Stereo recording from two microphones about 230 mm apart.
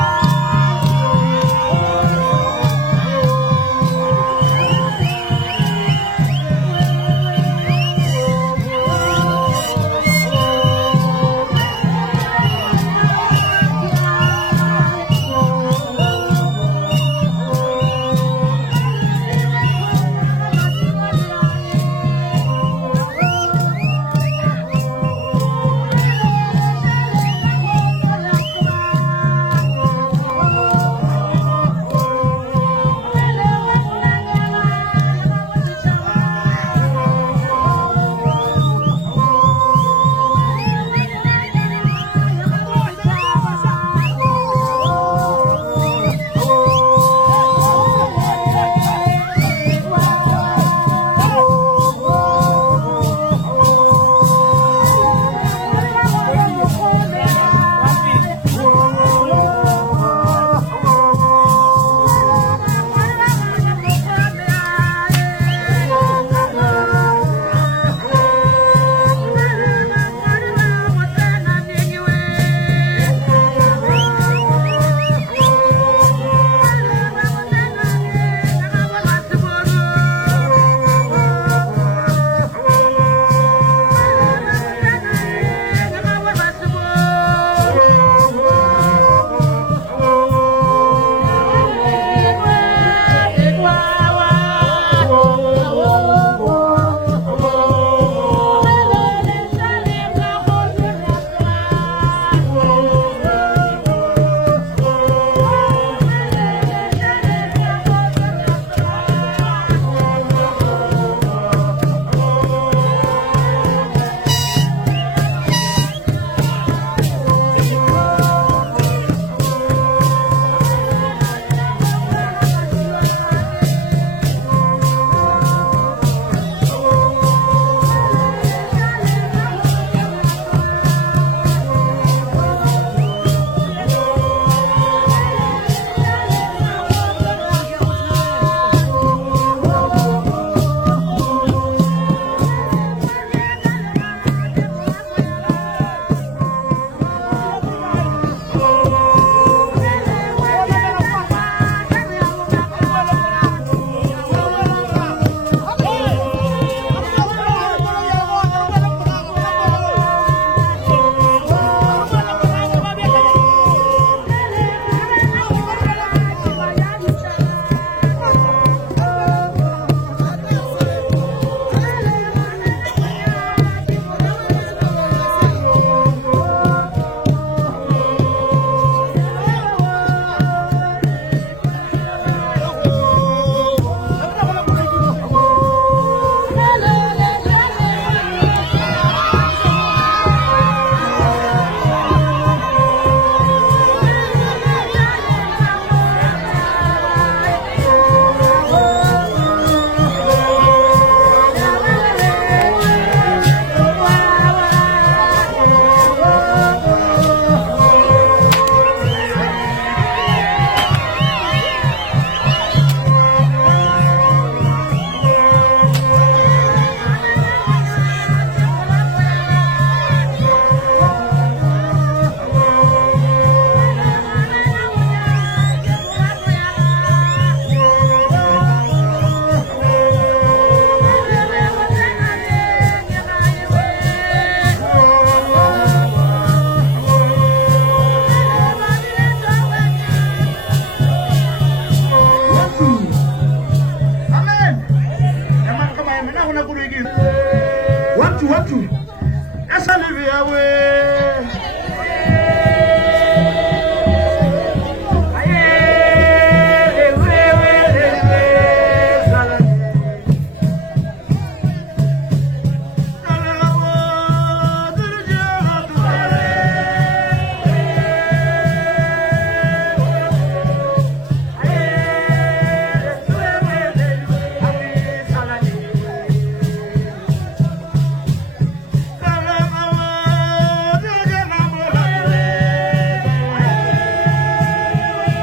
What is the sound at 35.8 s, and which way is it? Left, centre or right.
Music, right.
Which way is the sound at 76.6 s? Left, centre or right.
Right.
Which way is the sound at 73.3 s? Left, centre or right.
Right.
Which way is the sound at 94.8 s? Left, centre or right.
Right.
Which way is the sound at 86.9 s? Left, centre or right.
Right.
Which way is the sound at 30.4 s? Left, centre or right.
Right.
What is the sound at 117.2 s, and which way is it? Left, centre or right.
Music, right.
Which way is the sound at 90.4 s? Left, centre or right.
Right.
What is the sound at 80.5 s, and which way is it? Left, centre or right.
Music, right.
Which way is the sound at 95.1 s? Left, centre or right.
Right.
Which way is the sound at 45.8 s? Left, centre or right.
Right.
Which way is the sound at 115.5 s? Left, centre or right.
Centre.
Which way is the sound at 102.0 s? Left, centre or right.
Right.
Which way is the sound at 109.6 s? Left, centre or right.
Right.